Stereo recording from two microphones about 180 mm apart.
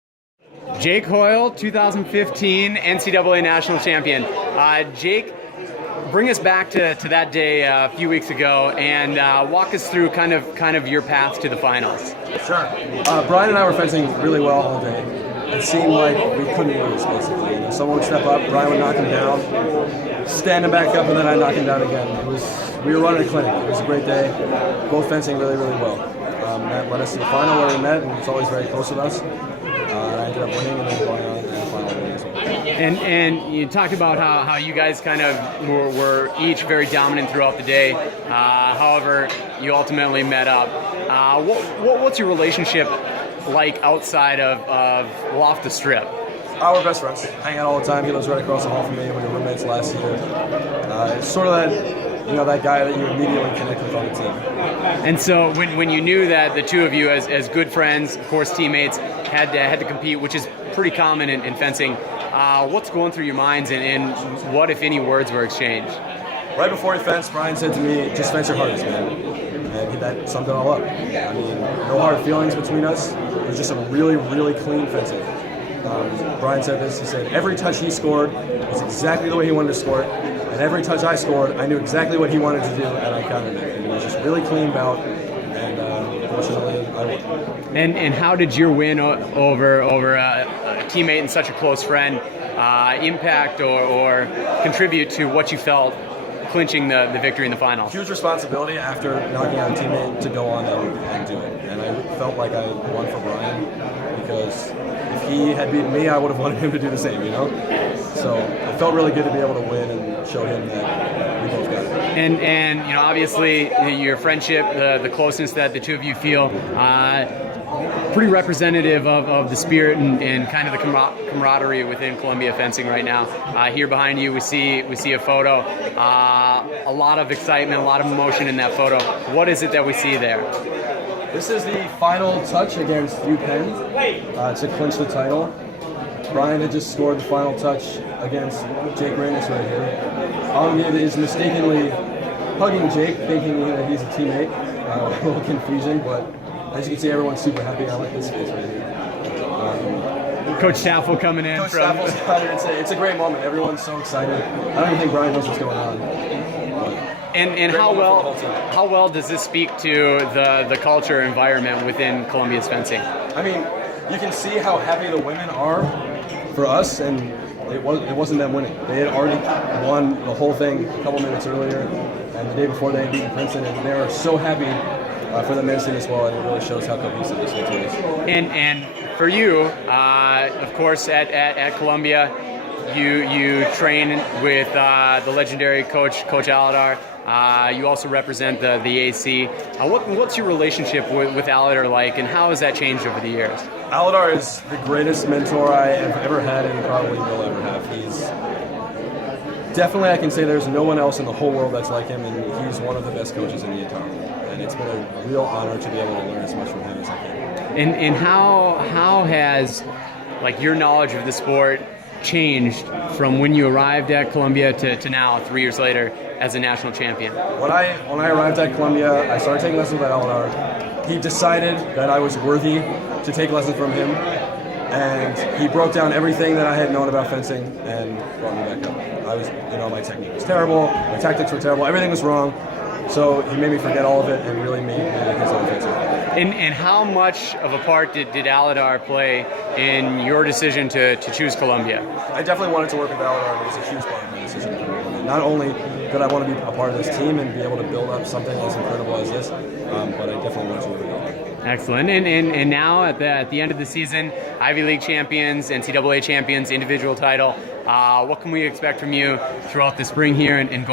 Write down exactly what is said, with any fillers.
Jake Hoyle, two thousand fifteen N C double A National Champion. Uh, Jake, bring us back to, to that day uh, a few weeks ago and uh, walk us through kind of kind of your path to the finals. Sure. Uh, Brian and I were fencing really well all day. It seemed like we couldn't lose, basically. You know, someone would step up, Brian would knock him down, stand him back up, and then I'd knock him down again. It was we were running a clinic. It was a great day. Both fencing really, really well. Um, that led us to the final where we met, and it's always very close with us. Uh, I ended up winning and then going on to the final as well. And and you talked about how, how you guys kind of were, were each very dominant throughout the day. Uh, however, you ultimately met up. Uh, what, what what's your relationship like outside of, of well, off the strip? Uh, we're best friends. Hang out all the time. He lives right across the hall from me. We were roommates last year. Uh, it's sort of that, you know, that guy that you immediately connect with on the team. And so when, when you knew that the two of you as, as good friends, of course teammates, had to, had to compete, which is pretty common in, in fencing, uh, what's going through your minds and, and what, if any, words were exchanged? Right before he fenced, Brian said to me, just fence your hardest, man. And that summed it all up. I mean, no hard feelings between us. It was just some really, really clean fencing. Um, Brian said this, he said, every touch he scored was exactly the way he wanted to score it, and every touch I scored, I knew exactly what he wanted to do, and I countered it. And it was just a really clean bout, and uh, fortunately, I won. And and how did your win over over a, a teammate and such a close friend uh, impact or, or contribute to what you felt clinching the, the victory in the final? Huge responsibility after knocking out a teammate to go on and, and do it. And I felt like I won for Brian because if he had beaten me, I would have wanted him to do the same, you know? So it felt really good to be able to win and show him that we both got it. And, and you know, obviously, your friendship, the, the closeness that the two of you feel, uh, pretty representative of, of the spirit and, and kind of the camaraderie within Columbia fencing right now. Uh, here behind you, we see we see a photo. Uh, a lot of excitement, a lot of emotion in that photo. What is it that we see there? This is the final touch against UPenn uh, to clinch the title. Brian had just scored the final touch against Jake Randis right here. Angid is mistakenly hugging Jake, thinking that he's a teammate. Uh, a little confusion, but as you can see, everyone's super happy. I like this face right here. Um, Coach Staffel coming in. Coach from Staffel's got it. It's a, it's a great moment. Everyone's so excited. I don't even think Brian knows what's going on. And and how well how well does this speak to the, the culture environment within Columbia's fencing? I mean, you can see how happy the women are for us, and it was it wasn't them winning. They had already won the whole thing a couple minutes earlier, and the day before they had beaten Princeton, and they were so happy uh, for the men's team as well, and it really shows how cohesive this whole team is. And and for you, uh, of course, at, at, at Columbia, you you train with uh, the legendary coach Coach Aladar. Uh, you also represent the the A C. Uh, what, what's your relationship with, with Aladar like, and how has that changed over the years? Aladar is the greatest mentor I have ever had, and probably will ever have. He's definitely, I can say there's no one else in the whole world that's like him, and he's one of the best coaches in the entire world. And it's been a real honor to be able to learn as much from him as I can. And and how how has like your knowledge of the sport changed from when you arrived at Columbia to, to now, three years later, as a national champion? When I when I arrived at Columbia, I started taking lessons with Aladar. He decided that I was worthy to take lessons from him, and he broke down everything that I had known about fencing and brought me back up. I was, you know, my technique was terrible, my tactics were terrible, everything was wrong. So he made me forget all of it and really made me his own fencer. And, and how much of a part did, did Aladar play in your decision to, to choose Columbia? I definitely wanted to work with Aladar. It was a huge part of my decision for Columbia. Not only did I want to be a part of this team and be able to build up something as incredible as this, um, but I definitely wanted to work with Aladar. Excellent. And, and and now at the at the end of the season, Ivy League champions, N C double A champions, individual title. Uh, what can we expect from you throughout the spring here and, and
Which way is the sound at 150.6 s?
65° left (ahead or behind).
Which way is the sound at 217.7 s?
15° right (ahead or behind).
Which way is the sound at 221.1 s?
15° right (ahead or behind).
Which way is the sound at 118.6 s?
65° left (ahead or behind).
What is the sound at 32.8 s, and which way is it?
A man's voice, 65° left (ahead or behind).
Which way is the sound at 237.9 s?
65° left (ahead or behind).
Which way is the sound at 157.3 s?
65° left (ahead or behind).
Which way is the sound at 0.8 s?
55° left (ahead or behind).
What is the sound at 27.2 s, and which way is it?
A man's voice, 40° left (ahead or behind).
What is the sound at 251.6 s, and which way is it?
Speech, 60° left (ahead or behind).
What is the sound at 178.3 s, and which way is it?
Speech, 65° left (ahead or behind).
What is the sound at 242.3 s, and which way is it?
A man's voice, 10° right (ahead or behind).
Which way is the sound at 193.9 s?
15° right (ahead or behind).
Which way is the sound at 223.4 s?
10° right (ahead or behind).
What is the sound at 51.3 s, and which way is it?
A man's voice, 10° right (ahead or behind).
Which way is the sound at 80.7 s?
15° right (ahead or behind).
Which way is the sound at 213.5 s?
65° left (ahead or behind).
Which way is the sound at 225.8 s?
15° right (ahead or behind).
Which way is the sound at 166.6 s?
20° right (ahead or behind).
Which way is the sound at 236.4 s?
65° left (ahead or behind).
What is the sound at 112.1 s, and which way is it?
Speech, 65° left (ahead or behind).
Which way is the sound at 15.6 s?
35° left (ahead or behind).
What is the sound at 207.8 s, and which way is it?
Speech, 60° left (ahead or behind).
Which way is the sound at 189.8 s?
60° left (ahead or behind).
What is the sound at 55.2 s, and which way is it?
Speech, 65° left (ahead or behind).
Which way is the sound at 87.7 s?
65° left (ahead or behind).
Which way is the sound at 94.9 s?
65° left (ahead or behind).